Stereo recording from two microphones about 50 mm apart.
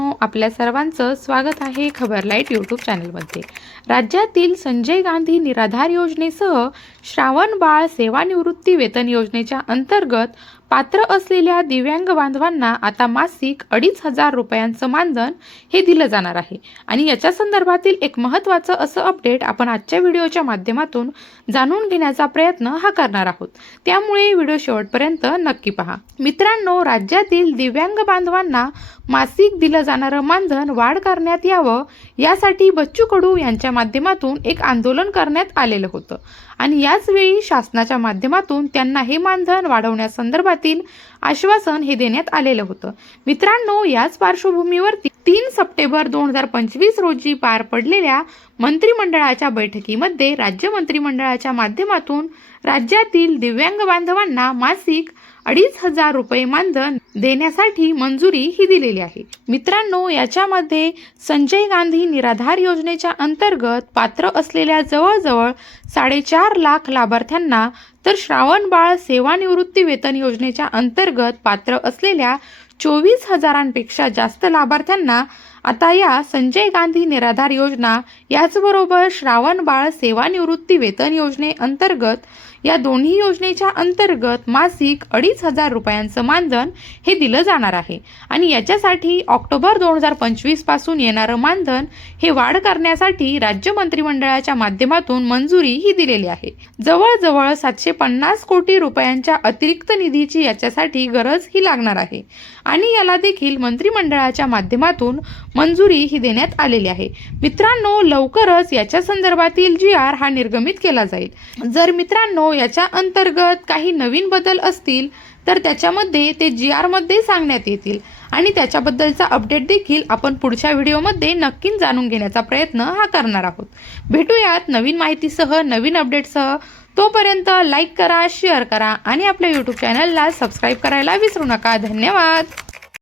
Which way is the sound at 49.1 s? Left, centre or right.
Left.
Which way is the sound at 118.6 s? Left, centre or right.
Left.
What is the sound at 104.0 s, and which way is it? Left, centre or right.
A woman's voice, left.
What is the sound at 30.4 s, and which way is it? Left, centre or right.
A woman's voice, left.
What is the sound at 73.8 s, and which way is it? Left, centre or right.
A woman's voice, left.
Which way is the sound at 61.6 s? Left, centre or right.
Left.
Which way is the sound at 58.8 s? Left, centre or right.
Left.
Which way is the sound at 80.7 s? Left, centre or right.
Left.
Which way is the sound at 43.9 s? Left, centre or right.
Left.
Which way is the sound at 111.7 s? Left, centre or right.
Left.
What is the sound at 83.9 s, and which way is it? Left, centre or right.
Speech, left.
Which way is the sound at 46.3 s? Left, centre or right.
Left.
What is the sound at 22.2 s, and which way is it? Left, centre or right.
A woman's voice, left.